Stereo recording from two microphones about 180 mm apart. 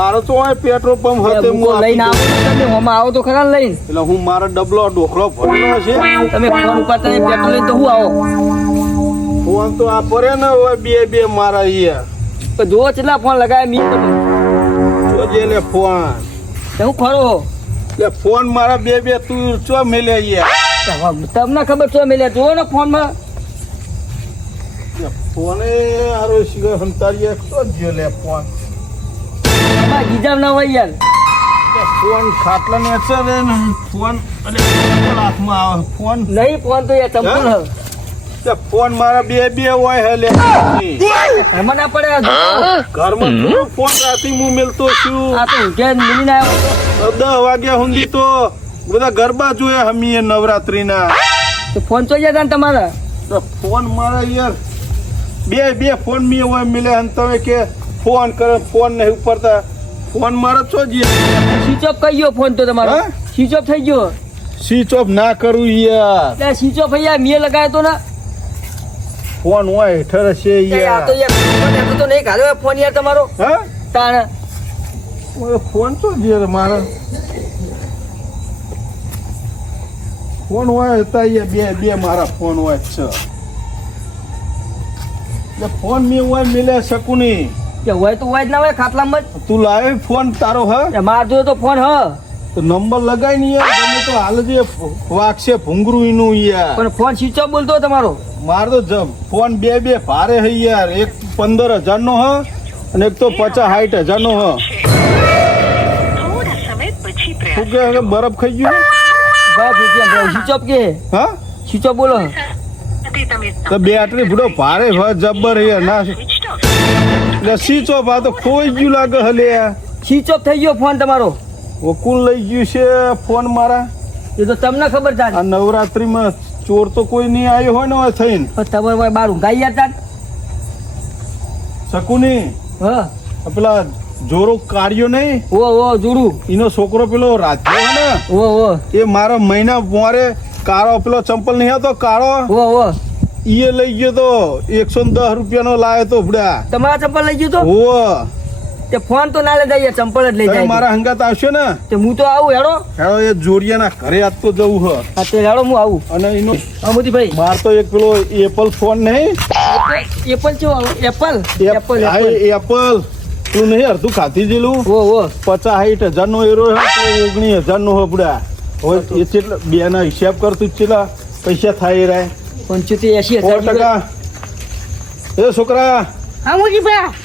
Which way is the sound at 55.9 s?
10° left (ahead or behind).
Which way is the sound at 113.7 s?
15° left (ahead or behind).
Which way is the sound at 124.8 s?
Centre (ahead or behind).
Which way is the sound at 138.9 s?
20° left (ahead or behind).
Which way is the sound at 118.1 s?
5° left (ahead or behind).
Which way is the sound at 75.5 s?
5° left (ahead or behind).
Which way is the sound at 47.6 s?
15° left (ahead or behind).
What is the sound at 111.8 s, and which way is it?
Speech, centre (ahead or behind).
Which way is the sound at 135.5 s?
5° right (ahead or behind).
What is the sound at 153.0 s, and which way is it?
A man's voice, 15° left (ahead or behind).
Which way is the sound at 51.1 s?
Centre (ahead or behind).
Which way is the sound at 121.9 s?
10° left (ahead or behind).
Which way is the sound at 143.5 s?
15° left (ahead or behind).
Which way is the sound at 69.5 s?
5° left (ahead or behind).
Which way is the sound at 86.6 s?
20° left (ahead or behind).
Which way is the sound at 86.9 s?
10° left (ahead or behind).